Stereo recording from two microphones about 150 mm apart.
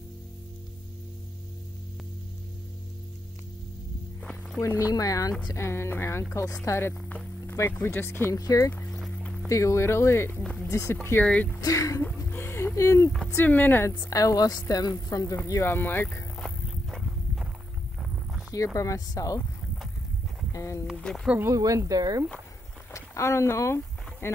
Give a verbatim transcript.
When me, my aunt, and my uncle started, like we just came here, they literally disappeared in two minutes. I lost them from the view. I'm like here by myself, and they probably went there. I don't know.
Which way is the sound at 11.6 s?
20° left (ahead or behind).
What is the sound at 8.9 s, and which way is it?
Music, centre (ahead or behind).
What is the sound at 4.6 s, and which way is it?
Speech, 20° left (ahead or behind).